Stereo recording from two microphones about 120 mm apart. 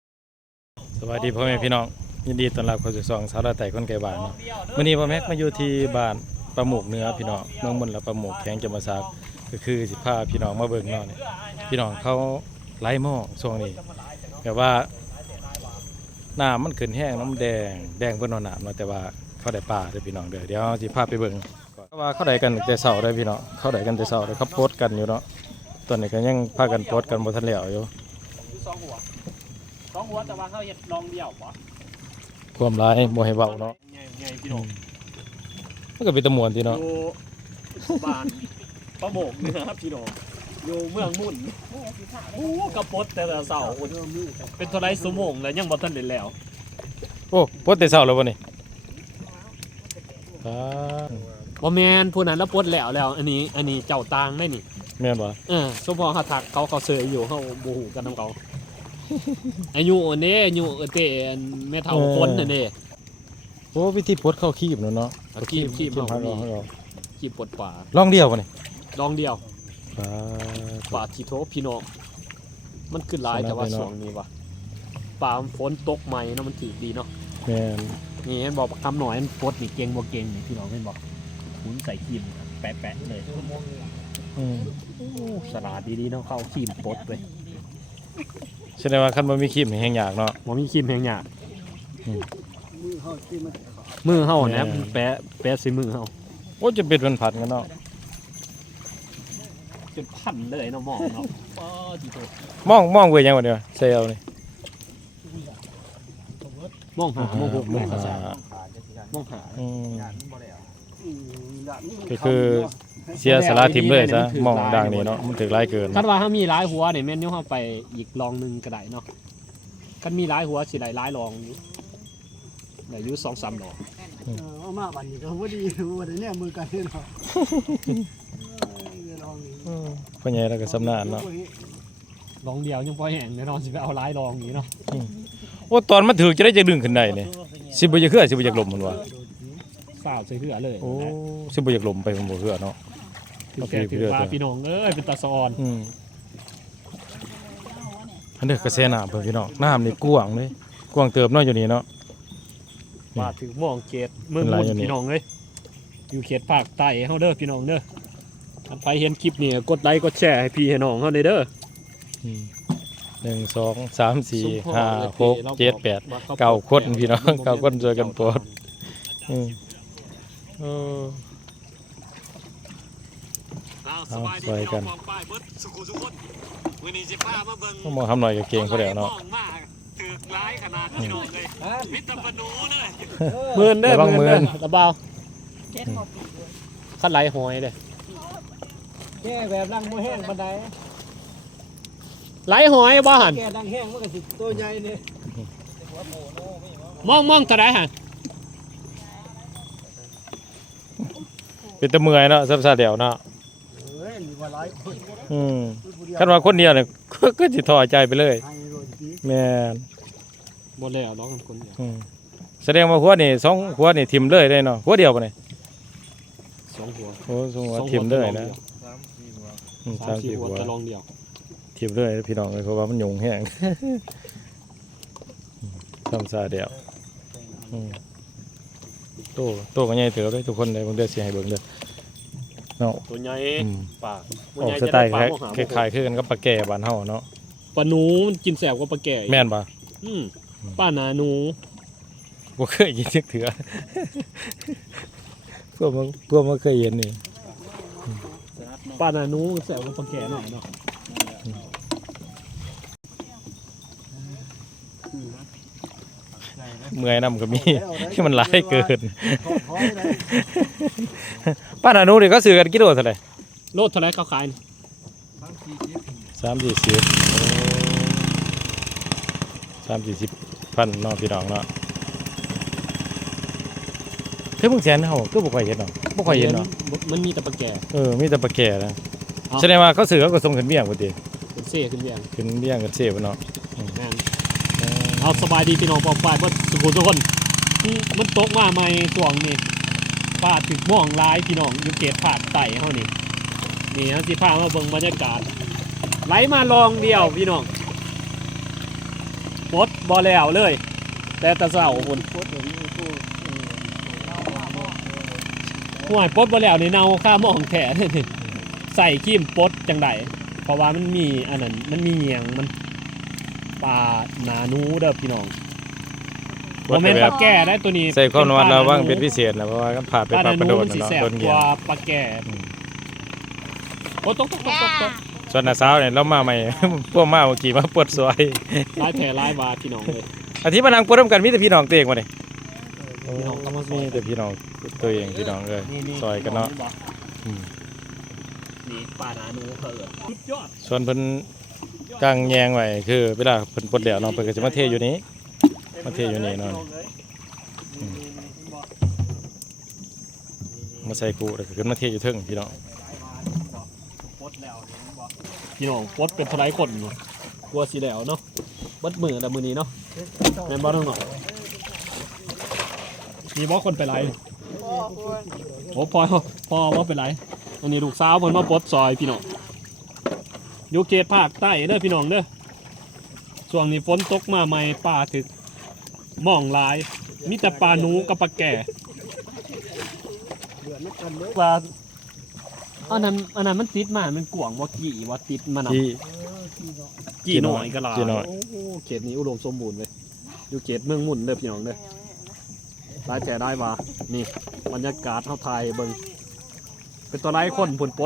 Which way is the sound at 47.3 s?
20° left (ahead or behind).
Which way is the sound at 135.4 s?
Centre (ahead or behind).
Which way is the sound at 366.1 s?
60° right (ahead or behind).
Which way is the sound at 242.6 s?
15° right (ahead or behind).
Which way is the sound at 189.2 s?
35° right (ahead or behind).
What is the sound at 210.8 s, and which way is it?
Speech, 60° right (ahead or behind).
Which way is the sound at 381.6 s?
30° right (ahead or behind).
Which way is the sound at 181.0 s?
40° right (ahead or behind).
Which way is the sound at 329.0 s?
55° right (ahead or behind).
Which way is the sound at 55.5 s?
40° left (ahead or behind).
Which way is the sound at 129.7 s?
15° left (ahead or behind).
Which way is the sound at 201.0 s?
15° right (ahead or behind).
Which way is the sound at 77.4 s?
15° left (ahead or behind).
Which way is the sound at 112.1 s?
5° right (ahead or behind).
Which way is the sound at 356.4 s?
75° right (ahead or behind).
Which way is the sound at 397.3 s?
20° right (ahead or behind).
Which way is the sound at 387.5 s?
10° right (ahead or behind).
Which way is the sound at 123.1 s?
25° left (ahead or behind).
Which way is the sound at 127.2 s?
20° left (ahead or behind).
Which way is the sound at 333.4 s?
90° right.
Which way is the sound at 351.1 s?
10° left (ahead or behind).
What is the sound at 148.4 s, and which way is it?
Speech, 20° left (ahead or behind).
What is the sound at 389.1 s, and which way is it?
Speech, 25° right (ahead or behind).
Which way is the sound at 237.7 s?
55° right (ahead or behind).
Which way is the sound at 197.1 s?
90° right.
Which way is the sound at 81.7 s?
15° left (ahead or behind).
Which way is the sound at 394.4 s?
10° right (ahead or behind).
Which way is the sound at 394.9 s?
30° right (ahead or behind).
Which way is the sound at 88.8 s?
5° right (ahead or behind).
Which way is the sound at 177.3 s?
45° right (ahead or behind).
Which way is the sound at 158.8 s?
75° right (ahead or behind).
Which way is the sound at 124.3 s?
5° right (ahead or behind).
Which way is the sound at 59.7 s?
50° left (ahead or behind).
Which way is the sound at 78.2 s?
35° left (ahead or behind).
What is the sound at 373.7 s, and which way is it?
Speech, 65° right (ahead or behind).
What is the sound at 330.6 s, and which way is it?
Speech, 15° right (ahead or behind).